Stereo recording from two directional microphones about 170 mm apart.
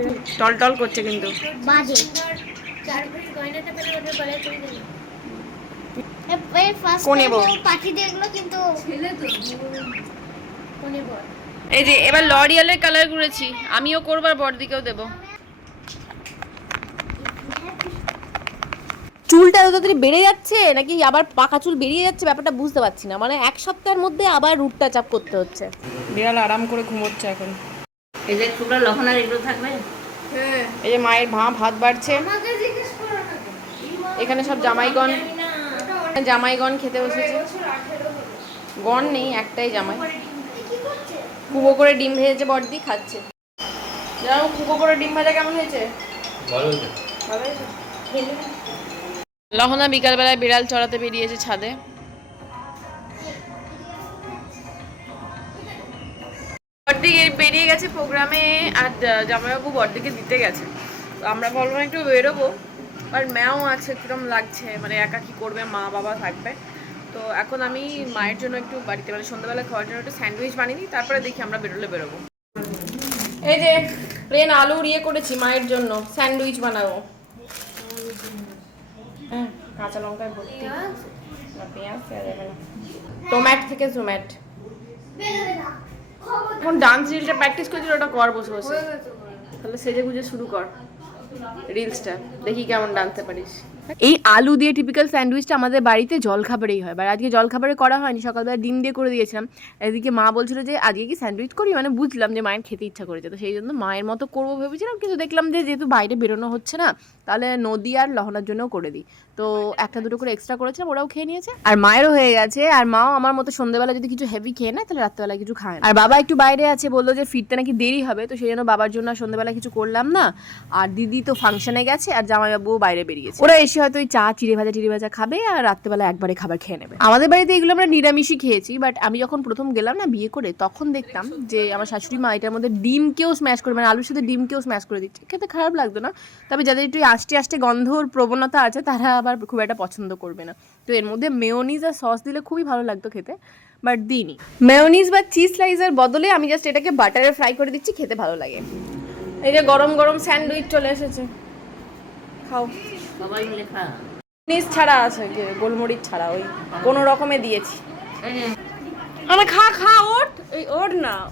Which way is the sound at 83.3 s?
25° left (ahead or behind).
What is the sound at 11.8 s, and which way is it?
A woman's voice, 15° right (ahead or behind).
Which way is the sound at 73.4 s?
20° left (ahead or behind).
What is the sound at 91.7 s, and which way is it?
A woman's voice, 5° left (ahead or behind).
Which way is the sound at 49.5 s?
5° right (ahead or behind).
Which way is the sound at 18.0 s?
35° right (ahead or behind).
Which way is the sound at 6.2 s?
55° left (ahead or behind).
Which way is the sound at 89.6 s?
15° left (ahead or behind).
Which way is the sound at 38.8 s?
5° left (ahead or behind).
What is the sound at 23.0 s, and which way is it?
Speech, 30° left (ahead or behind).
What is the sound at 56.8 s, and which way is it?
Speech, 5° right (ahead or behind).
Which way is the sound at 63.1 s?
15° right (ahead or behind).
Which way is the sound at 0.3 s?
5° right (ahead or behind).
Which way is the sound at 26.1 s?
10° left (ahead or behind).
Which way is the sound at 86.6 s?
Centre (ahead or behind).